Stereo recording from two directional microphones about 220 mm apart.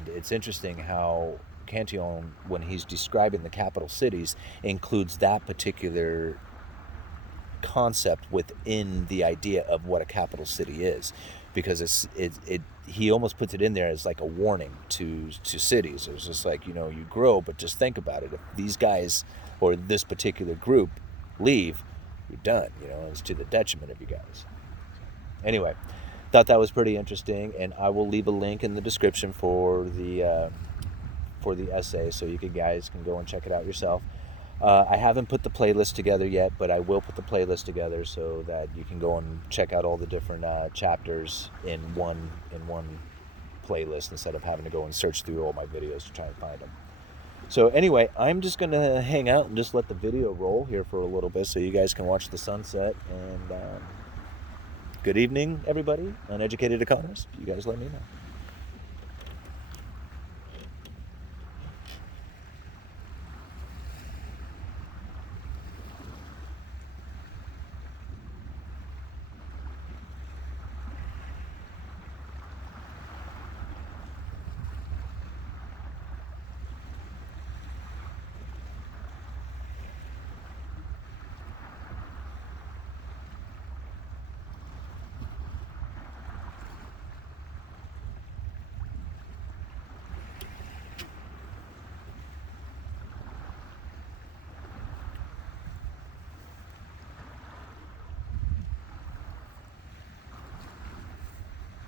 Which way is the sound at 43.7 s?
30° right (ahead or behind).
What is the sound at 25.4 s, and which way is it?
Speech, 30° right (ahead or behind).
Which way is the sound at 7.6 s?
30° right (ahead or behind).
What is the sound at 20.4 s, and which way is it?
Speech, 35° right (ahead or behind).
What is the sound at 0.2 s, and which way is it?
Speech, 40° right (ahead or behind).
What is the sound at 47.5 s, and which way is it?
Speech, 30° right (ahead or behind).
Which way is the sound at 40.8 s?
35° right (ahead or behind).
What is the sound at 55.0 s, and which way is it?
Speech, 40° right (ahead or behind).